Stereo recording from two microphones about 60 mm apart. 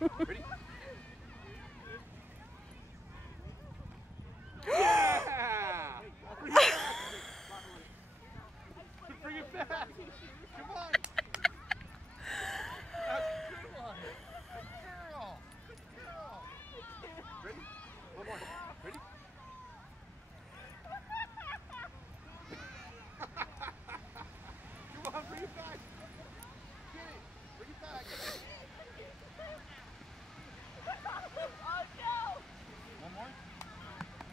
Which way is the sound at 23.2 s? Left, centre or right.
Right.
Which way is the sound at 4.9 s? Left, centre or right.
Right.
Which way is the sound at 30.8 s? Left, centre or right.
Left.